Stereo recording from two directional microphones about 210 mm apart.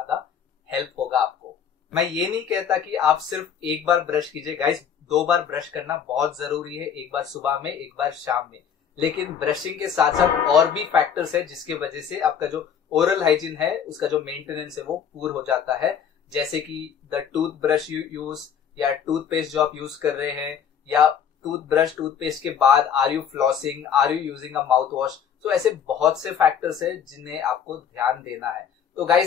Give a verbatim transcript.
ज्यादा हेल्प होगा आपको। मैं ये नहीं कहता कि आप सिर्फ एक बार ब्रश कीजिए गाइस, दो बार ब्रश करना बहुत जरूरी है, एक बार सुबह में एक बार शाम में, लेकिन ब्रशिंग के साथ साथ और भी फैक्टर्स है जिसकी वजह से आपका जो ओरल हाइजीन है उसका जो मेंटेनेंस है वो पूरा हो जाता है, जैसे कि the tooth brush you use या टूथपेस्ट जो आप यूज कर रहे हैं, या टूथ ब्रश टूथपेस्ट के बाद are you flossing, are you using a mouth wash. तो ऐसे बहुत से फैक्टर्स है जिन्हें आपको ध्यान देना है। तो गाइस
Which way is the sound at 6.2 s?
Centre (ahead or behind).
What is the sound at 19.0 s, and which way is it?
Speech, centre (ahead or behind).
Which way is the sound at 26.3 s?
15° right (ahead or behind).